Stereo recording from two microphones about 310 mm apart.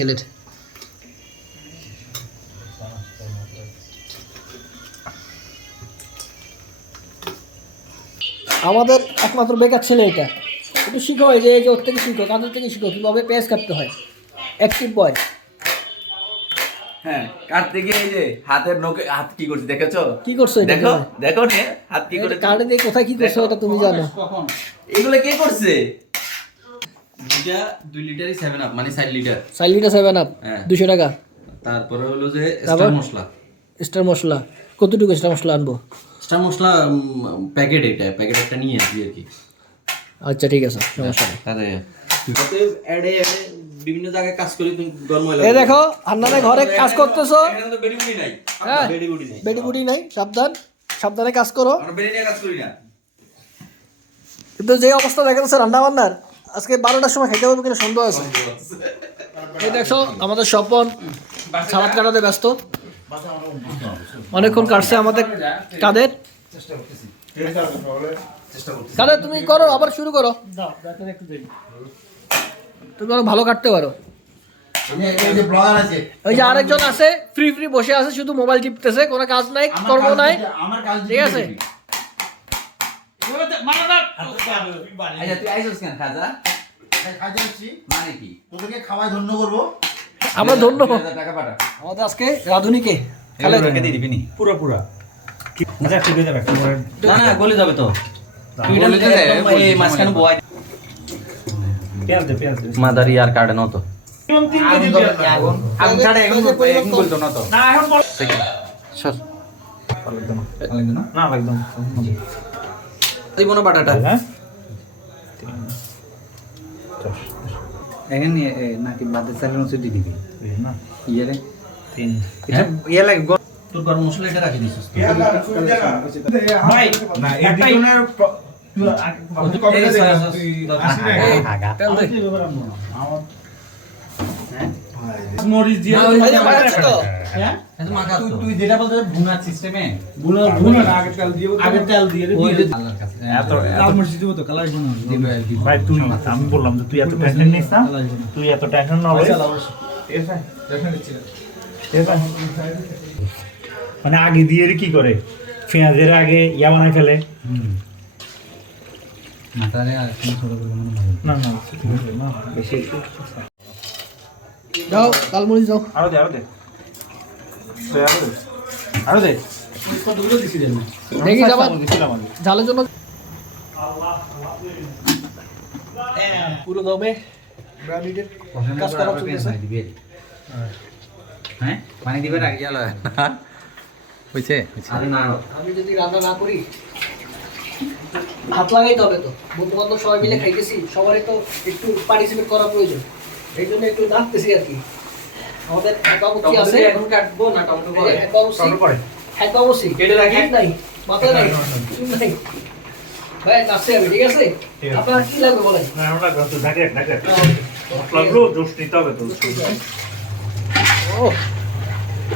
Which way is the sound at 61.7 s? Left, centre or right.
Centre.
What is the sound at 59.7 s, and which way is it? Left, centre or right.
A man's voice, centre.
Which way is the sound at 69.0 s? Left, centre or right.
Centre.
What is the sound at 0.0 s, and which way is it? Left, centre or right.
Speech, centre.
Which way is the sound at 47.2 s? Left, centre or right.
Centre.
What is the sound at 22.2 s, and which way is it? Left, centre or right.
Speech, centre.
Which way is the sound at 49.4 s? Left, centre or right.
Centre.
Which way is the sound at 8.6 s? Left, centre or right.
Centre.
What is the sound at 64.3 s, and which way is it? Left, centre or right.
A man's voice, centre.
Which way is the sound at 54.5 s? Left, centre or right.
Centre.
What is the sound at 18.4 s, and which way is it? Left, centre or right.
Speech, centre.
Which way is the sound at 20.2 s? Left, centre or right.
Centre.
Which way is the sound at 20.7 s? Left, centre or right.
Centre.